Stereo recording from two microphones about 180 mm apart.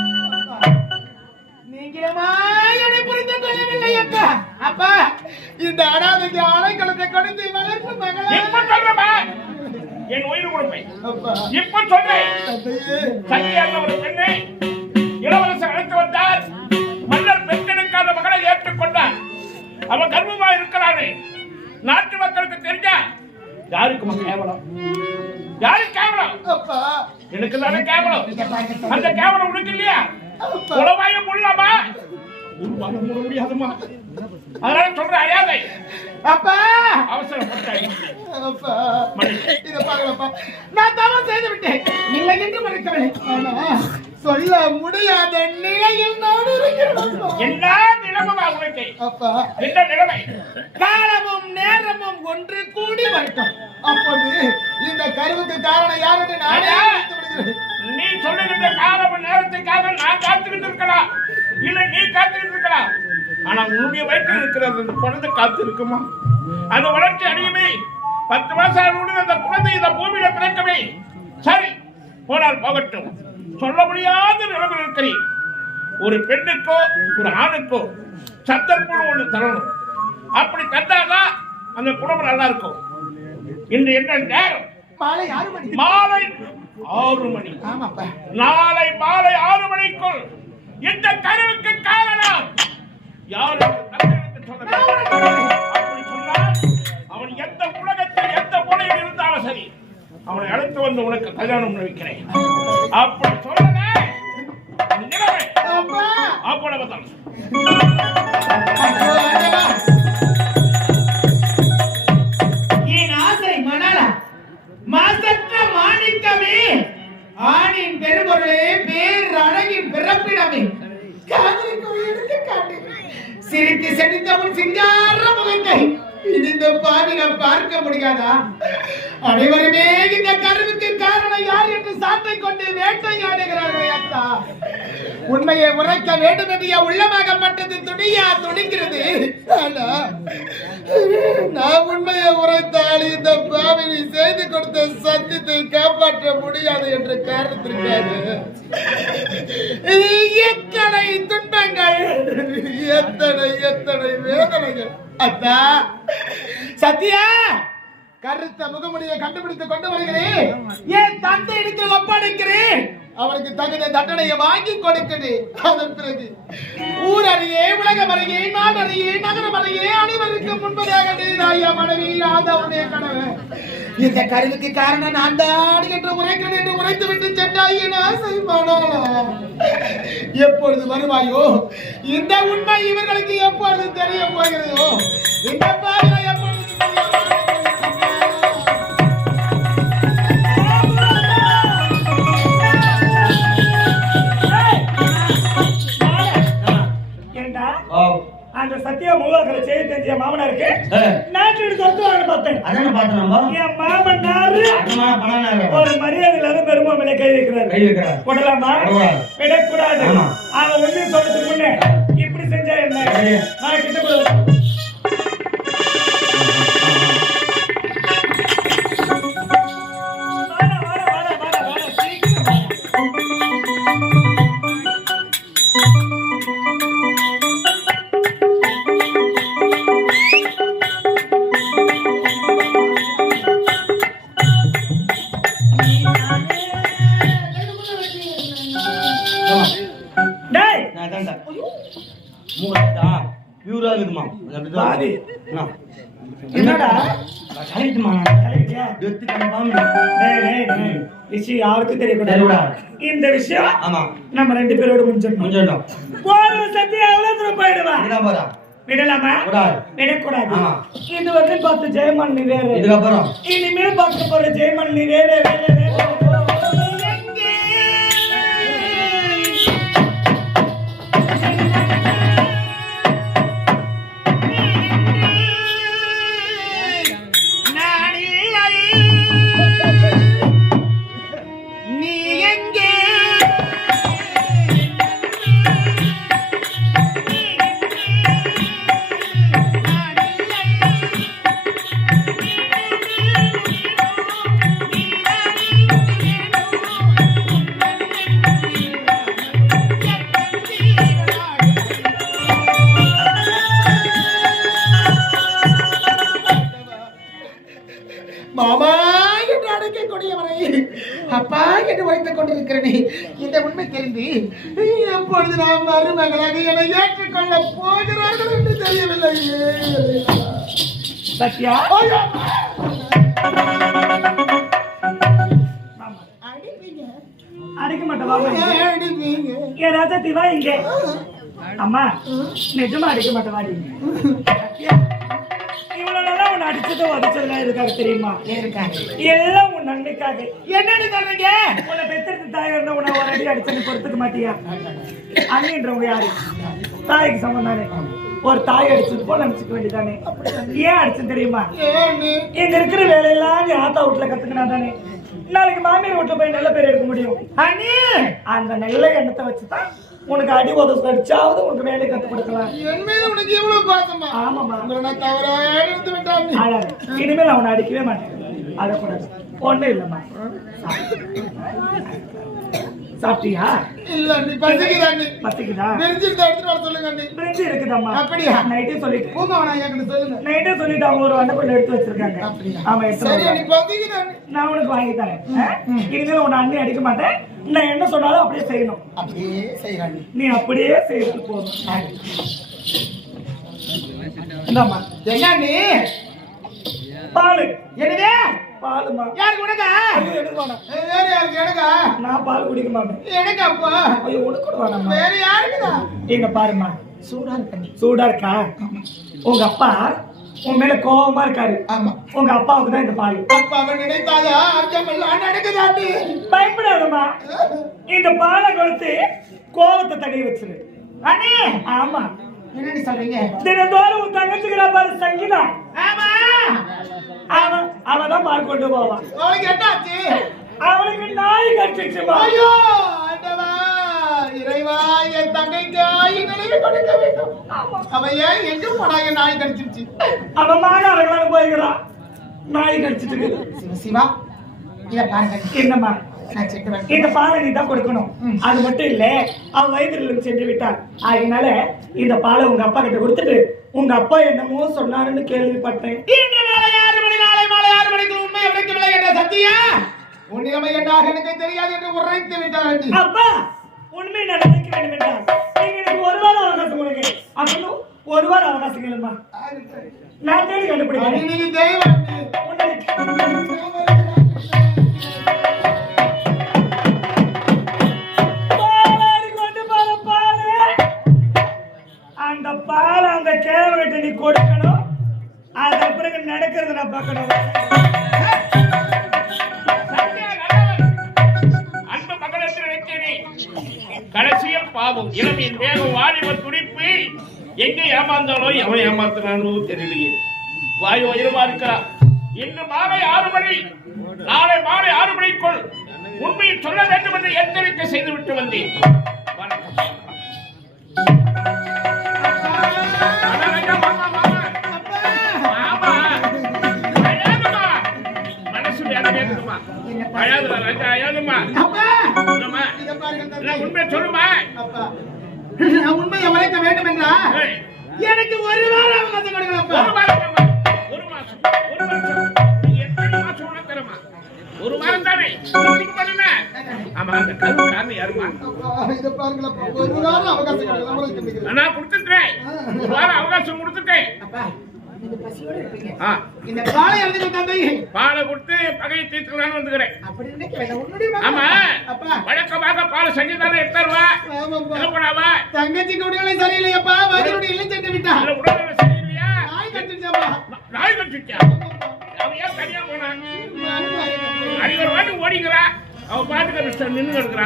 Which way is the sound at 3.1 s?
10° right (ahead or behind).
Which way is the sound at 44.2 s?
15° right (ahead or behind).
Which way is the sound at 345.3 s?
65° left (ahead or behind).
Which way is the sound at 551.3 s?
5° left (ahead or behind).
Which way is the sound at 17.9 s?
10° left (ahead or behind).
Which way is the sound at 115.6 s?
40° right (ahead or behind).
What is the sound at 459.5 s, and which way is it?
Music, 5° left (ahead or behind).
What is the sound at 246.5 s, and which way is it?
A man's voice, centre (ahead or behind).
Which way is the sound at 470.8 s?
Centre (ahead or behind).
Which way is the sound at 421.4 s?
Centre (ahead or behind).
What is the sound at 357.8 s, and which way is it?
A woman's voice, 10° right (ahead or behind).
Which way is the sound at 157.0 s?
5° right (ahead or behind).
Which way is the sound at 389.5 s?
10° right (ahead or behind).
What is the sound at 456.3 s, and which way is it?
Music, centre (ahead or behind).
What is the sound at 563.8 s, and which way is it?
Music, 5° right (ahead or behind).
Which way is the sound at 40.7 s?
5° right (ahead or behind).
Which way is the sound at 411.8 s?
Centre (ahead or behind).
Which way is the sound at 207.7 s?
40° right (ahead or behind).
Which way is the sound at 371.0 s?
65° left (ahead or behind).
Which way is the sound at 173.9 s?
15° right (ahead or behind).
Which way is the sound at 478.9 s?
5° left (ahead or behind).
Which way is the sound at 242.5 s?
Centre (ahead or behind).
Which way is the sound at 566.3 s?
5° left (ahead or behind).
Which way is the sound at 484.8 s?
Centre (ahead or behind).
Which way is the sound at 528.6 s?
5° left (ahead or behind).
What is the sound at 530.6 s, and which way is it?
Music, centre (ahead or behind).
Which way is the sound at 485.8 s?
Centre (ahead or behind).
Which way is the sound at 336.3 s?
5° right (ahead or behind).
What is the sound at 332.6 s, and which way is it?
A woman's voice, 5° right (ahead or behind).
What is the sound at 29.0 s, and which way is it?
Speech, 5° left (ahead or behind).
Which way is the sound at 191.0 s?
Centre (ahead or behind).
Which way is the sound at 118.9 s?
40° right (ahead or behind).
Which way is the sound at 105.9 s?
15° right (ahead or behind).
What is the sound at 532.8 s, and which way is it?
Music, centre (ahead or behind).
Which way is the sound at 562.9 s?
5° left (ahead or behind).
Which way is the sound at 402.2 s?
10° right (ahead or behind).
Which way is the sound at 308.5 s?
5° right (ahead or behind).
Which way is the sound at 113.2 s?
40° right (ahead or behind).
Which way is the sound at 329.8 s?
5° right (ahead or behind).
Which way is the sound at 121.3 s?
45° right (ahead or behind).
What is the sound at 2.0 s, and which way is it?
Child singing, 10° right (ahead or behind).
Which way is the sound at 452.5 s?
45° right (ahead or behind).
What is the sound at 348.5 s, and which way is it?
A woman's voice, 5° right (ahead or behind).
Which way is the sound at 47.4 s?
Centre (ahead or behind).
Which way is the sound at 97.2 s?
Centre (ahead or behind).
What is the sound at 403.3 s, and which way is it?
Music, centre (ahead or behind).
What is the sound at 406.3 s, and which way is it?
Speech, 10° right (ahead or behind).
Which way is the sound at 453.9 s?
Centre (ahead or behind).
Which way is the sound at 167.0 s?
5° left (ahead or behind).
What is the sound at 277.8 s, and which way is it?
Music, 5° right (ahead or behind).